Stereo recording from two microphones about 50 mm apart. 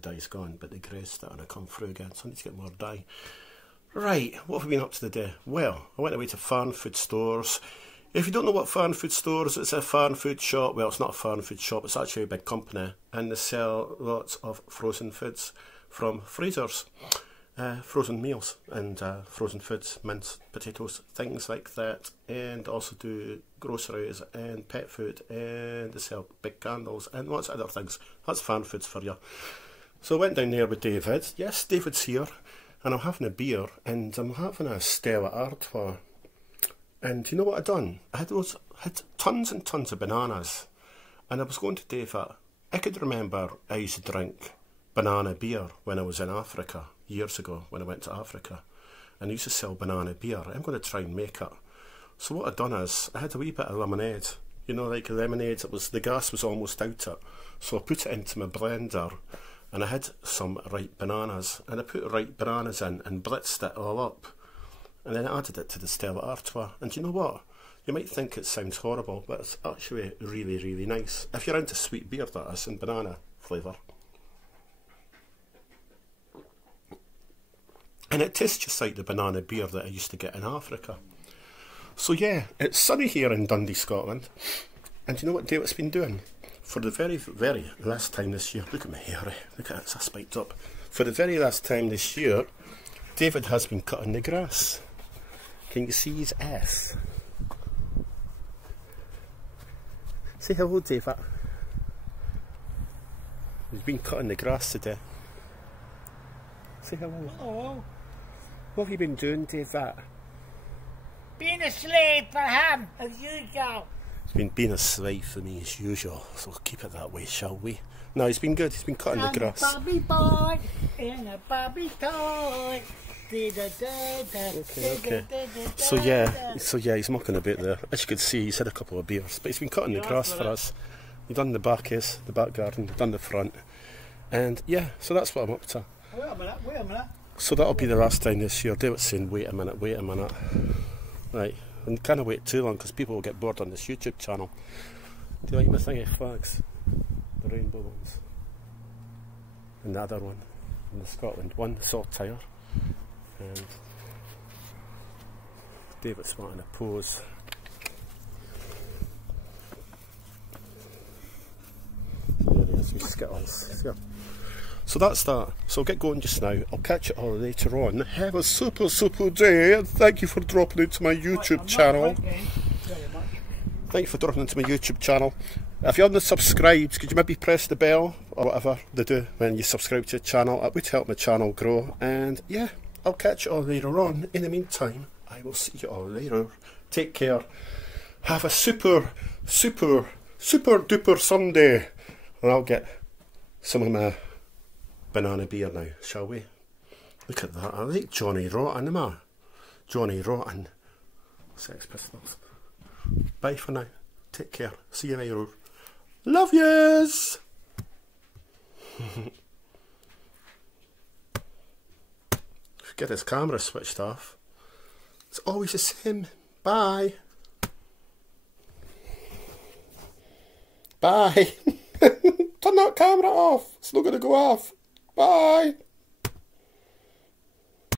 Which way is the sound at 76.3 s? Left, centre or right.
Left.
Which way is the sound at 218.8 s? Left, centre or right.
Centre.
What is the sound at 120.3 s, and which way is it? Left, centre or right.
Speech, left.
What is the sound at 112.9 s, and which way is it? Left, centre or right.
Speech, right.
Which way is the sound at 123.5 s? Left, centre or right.
Centre.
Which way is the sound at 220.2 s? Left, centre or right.
Centre.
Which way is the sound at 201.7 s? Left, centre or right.
Left.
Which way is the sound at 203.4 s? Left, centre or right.
Centre.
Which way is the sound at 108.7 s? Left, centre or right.
Left.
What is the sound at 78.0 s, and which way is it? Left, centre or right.
Speech, centre.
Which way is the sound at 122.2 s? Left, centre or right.
Left.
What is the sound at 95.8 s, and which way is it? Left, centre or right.
Speech, centre.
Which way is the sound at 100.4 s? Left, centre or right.
Left.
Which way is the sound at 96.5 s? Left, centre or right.
Left.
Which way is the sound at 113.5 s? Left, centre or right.
Right.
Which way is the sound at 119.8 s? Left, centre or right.
Left.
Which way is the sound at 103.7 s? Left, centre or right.
Left.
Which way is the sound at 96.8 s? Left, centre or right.
Left.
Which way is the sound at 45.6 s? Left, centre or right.
Centre.